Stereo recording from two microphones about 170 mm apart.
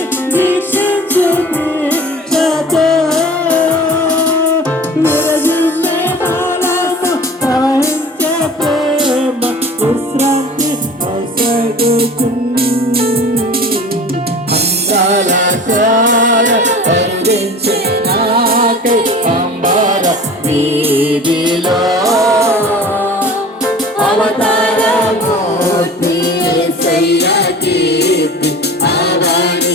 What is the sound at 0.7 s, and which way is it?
Music, 10° left (ahead or behind).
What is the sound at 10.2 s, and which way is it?
Music, 40° right (ahead or behind).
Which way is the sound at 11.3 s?
60° right (ahead or behind).